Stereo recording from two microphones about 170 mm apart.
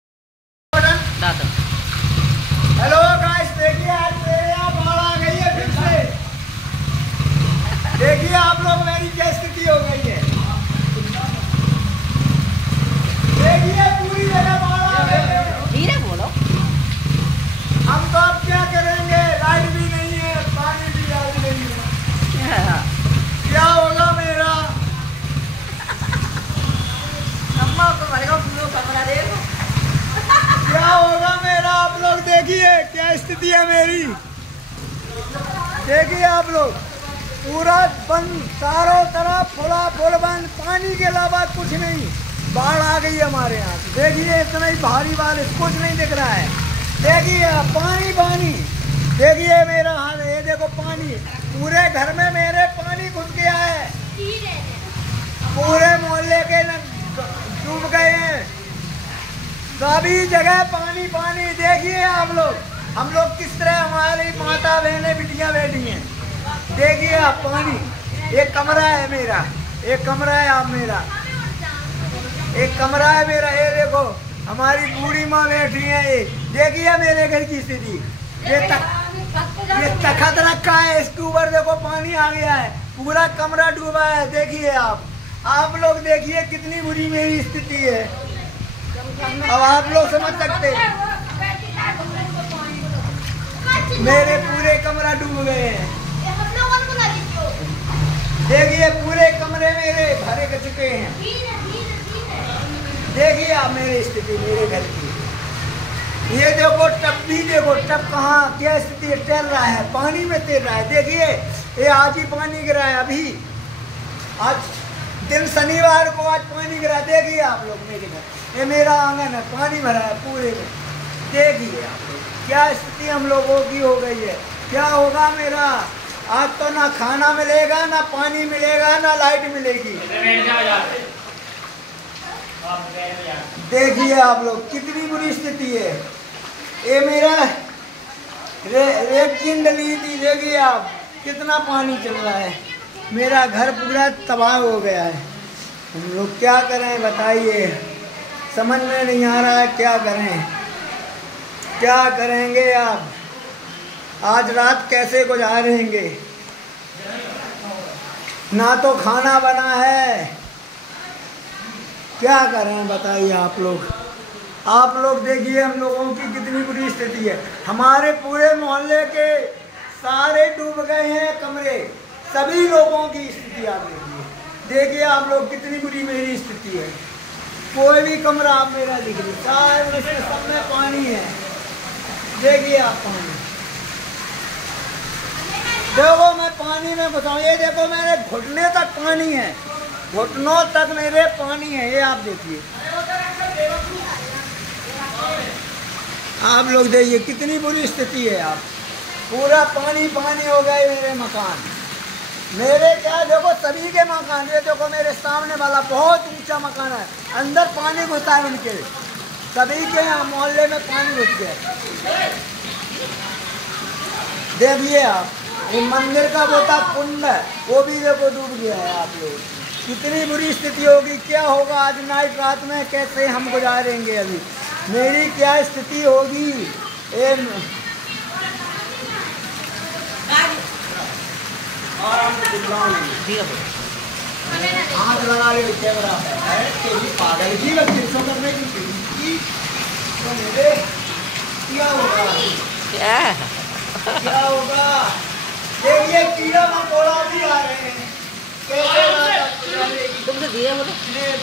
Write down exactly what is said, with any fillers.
Hello guys, देखिए आज मेरे यहाँ बाढ़ आ गई है फिर से। देखिए आप लोग मेरी क्या स्थिति हो गई है। देखिए पूरी जगह बाढ़ आ गई है। धीरे बोलो। हम तो अब क्या करेंगे, लाइट भी नहीं है, पानी भी आज नहीं है, क्या होगा मेरा। अम्मा को मरेगा पूरा कमरा देखो क्या होगा मेरा। आप लोग देखिए क्या स्थिति है मेरी। देखिए आप लोग पूरा बंद, चारों तरफ फुला फुल बंद, पानी के अलावा कुछ नहीं। बाढ़ आ गई हमारे यहाँ। देखिए इतना ही भारी बारिश, कुछ नहीं दिख रहा है। देखिए पानी पानी, देखिए मेरा हाल। ये देखो पानी पूरे घर में मेरे पानी घुस गया है। पूरे मोहल्ले के डूब गए हैं, सभी जगह पानी पानी। देखिए आप लोग, हम लोग किस तरह, हमारी माता बहनें बिटियां बैठी हैं। देखिए आप पानी। एक कमरा है मेरा, एक कमरा है आप मेरा, एक कमरा है मेरा। ये देखो हमारी बूढ़ी माँ बैठी है। ये देखिए मेरे घर की स्थिति। ये तक, ये तखत रखा है, इसके ऊपर देखो पानी आ गया है, पूरा कमरा डूबा है। देखिए आप आप लोग देखिए कितनी बुरी मेरी स्थिति है। अब आप लोग समझ सकते हैं, मेरे पूरे कमरा डूब गए हैं। देखिए पूरे कमरे मेरे भरे कर चुके हैं। देखिए आप मेरी स्थिति, मेरे घर की। ये देखो टब भी, देखो टब कहाँ क्या स्थिति है, तैर रहा है, पानी में तैर रहा है। देखिए ये आज ही पानी गिरा है, अभी आज दिन शनिवार को आज पानी गिरा। देखिए आप लोग मेरे घर, ये मेरा आंगन है, पानी भरा है पूरे में। देखिए आप लोग क्या स्थिति हम लोगों की हो गई है। क्या होगा मेरा। आज तो ना खाना मिलेगा, ना पानी मिलेगा, ना लाइट मिलेगी। देखिए आप लोग कितनी बुरी स्थिति है। ये मेरा रे, रेपचिन डली थी। देखिए आप कितना पानी चल रहा है, मेरा घर पूरा तबाह हो गया है। हम लोग क्या करें बताइए, समझ में नहीं आ रहा है क्या करें, क्या करेंगे आप। आज रात कैसे गुजारेंगे। ना तो खाना बना है, क्या करें बताइए आप लोग। आप लोग देखिए हम लोगों की कितनी बुरी स्थिति है। हमारे पूरे मोहल्ले के सारे डूब गए हैं कमरे, सभी लोगों की स्थिति आप देखिए। देखिए आप लोग कितनी बुरी मेरी स्थिति है। कोई भी कमरा आप मेरा दिख लीजिए, सारे सब में पानी है। देखिए आप पानी, देखो मैं पानी में घुसा हूँ। ये देखो मेरे घुटने तक पानी है, घुटनों तक मेरे पानी है। ये आप देखिए, आप लोग देखिए कितनी बुरी स्थिति है। आप पूरा पानी पानी हो गए मेरे मकान, मेरे क्या देखो सभी के मकान। ये देखो मेरे सामने वाला बहुत ऊंचा मकान है, अंदर पानी घुसा है उनके, सभी के यहाँ मोहल्ले में पानी घुस गया। देखिए आप ये मंदिर का बोता कुंड है, वो भी देखो डूब गया है। आप लोग कितनी बुरी स्थिति होगी, क्या होगा आज नाइट रात में, कैसे हम गुजारेंगे। अभी मेरी क्या स्थिति होगी। ए, हाथ लगा ले कैमरा है, पागल की लगती करने की। तो मेरे क्या होगा, क्या क्या होगा। देखिए कीड़ा मकोड़ा भी आ रहे हैं, कैसे तुमसे धीरे बोलो।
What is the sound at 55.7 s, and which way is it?
Speech, 15° right (ahead or behind).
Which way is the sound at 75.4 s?
10° right (ahead or behind).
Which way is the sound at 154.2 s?
20° right (ahead or behind).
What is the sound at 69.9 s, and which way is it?
A man's voice, 10° right (ahead or behind).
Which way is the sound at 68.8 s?
10° right (ahead or behind).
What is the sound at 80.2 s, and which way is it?
A man's voice, 10° right (ahead or behind).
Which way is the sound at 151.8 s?
15° right (ahead or behind).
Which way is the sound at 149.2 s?
15° right (ahead or behind).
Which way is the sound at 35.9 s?
15° right (ahead or behind).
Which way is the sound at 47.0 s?
15° right (ahead or behind).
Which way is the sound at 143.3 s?
10° right (ahead or behind).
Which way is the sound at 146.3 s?
20° right (ahead or behind).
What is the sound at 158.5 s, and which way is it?
Speech, 15° right (ahead or behind).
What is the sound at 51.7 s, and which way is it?
Speech, 15° right (ahead or behind).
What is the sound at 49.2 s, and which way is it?
Speech, 20° right (ahead or behind).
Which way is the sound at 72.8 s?
10° right (ahead or behind).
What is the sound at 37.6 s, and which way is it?
Speech, 20° right (ahead or behind).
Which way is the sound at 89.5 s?
15° right (ahead or behind).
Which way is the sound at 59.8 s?
10° right (ahead or behind).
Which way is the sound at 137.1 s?
10° right (ahead or behind).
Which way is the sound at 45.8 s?
15° right (ahead or behind).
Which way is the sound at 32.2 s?
55° right (ahead or behind).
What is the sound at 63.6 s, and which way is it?
Speech, 10° right (ahead or behind).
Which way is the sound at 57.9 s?
15° right (ahead or behind).